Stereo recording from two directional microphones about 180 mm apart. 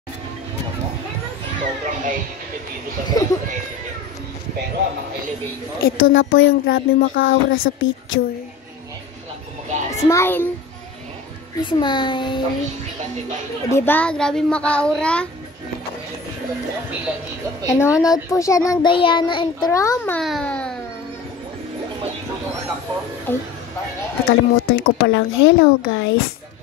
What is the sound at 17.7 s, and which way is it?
A child's voice, 15° left (ahead or behind).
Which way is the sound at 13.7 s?
10° left (ahead or behind).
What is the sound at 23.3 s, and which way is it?
A child's voice, 10° left (ahead or behind).